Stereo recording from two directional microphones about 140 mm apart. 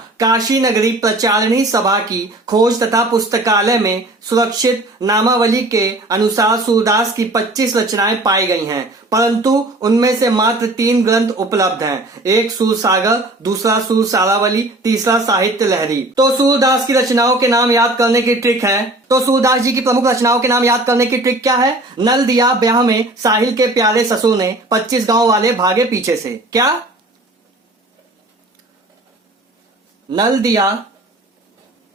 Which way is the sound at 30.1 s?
25° right (ahead or behind).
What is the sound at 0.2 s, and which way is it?
Speech, 25° right (ahead or behind).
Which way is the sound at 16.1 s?
25° right (ahead or behind).